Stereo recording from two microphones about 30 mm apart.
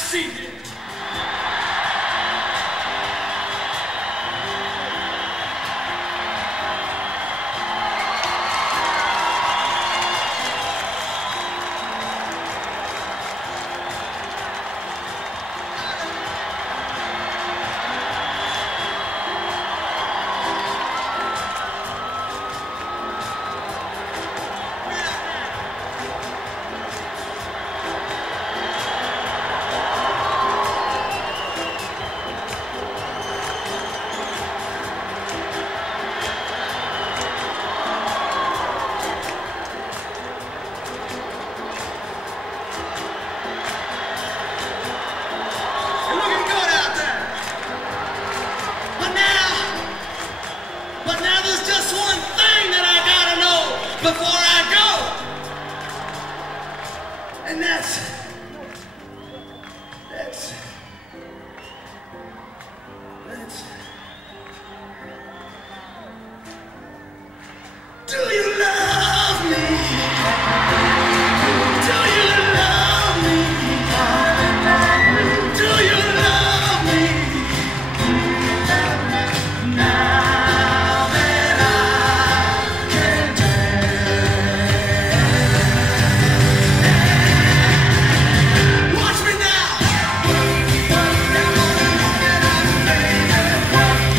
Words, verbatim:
Seated. Before I go, and that's, that's, that's, do you love me? Do you love me? Do you love me? Now that I can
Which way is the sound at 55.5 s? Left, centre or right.
Centre.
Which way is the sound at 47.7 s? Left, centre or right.
Right.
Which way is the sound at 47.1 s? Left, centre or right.
Right.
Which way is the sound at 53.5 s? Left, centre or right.
Centre.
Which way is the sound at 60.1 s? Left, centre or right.
Right.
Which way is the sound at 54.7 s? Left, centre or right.
Right.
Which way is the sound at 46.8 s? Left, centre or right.
Centre.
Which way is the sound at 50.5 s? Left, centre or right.
Centre.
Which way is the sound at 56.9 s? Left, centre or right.
Right.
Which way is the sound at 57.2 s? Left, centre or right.
Right.